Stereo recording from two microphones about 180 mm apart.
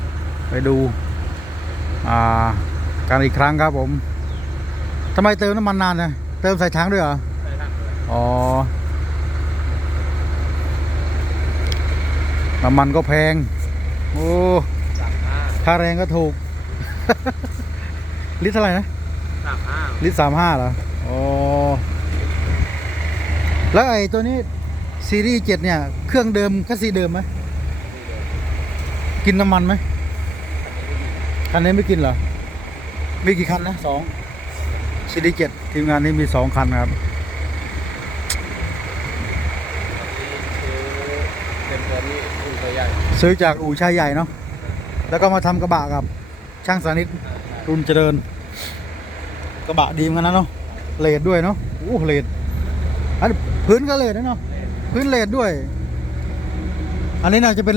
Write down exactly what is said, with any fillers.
ไปดูอ่ากันอีกครั้งครับผมทำไมเติมน้ำมันนานเนี่ยเติมใส่ถังด้วยเหรอใส่ถังด้วยอ๋อน้ำมันก็แพงโอ้ค่าแรงก็ถูก ลิตรเท่าไหร่นะสามห้าลิตรสามห้าเหรออ๋อแล้วไอ้ตัวนี้ซีรีส์เจ็ดเนี่ยเครื่องเดิมคัสซีเดิมไหมกินน้ำมันไหมคันนี้ไม่กินเหรอมีกี่คันนะสองซีรีส์เจ็ดทีมงานนี้มีสองคันครับซื้อจากอู่ชายใหญ่เนาะแล้วก็มาทำกระบะกับช่างสานิทรุ่นเจริญกระบะดีเหมือนกันนะเนาะเลดด้วยเนาะโอ้เลดอันพื้นก็เลดนะเนาะพื้นเลดด้วยอันนี้น่าจะเป็น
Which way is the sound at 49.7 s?
35° left (ahead or behind).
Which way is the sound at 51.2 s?
5° left (ahead or behind).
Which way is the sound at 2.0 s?
5° left (ahead or behind).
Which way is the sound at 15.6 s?
10° left (ahead or behind).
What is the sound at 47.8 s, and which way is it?
Speech, 40° left (ahead or behind).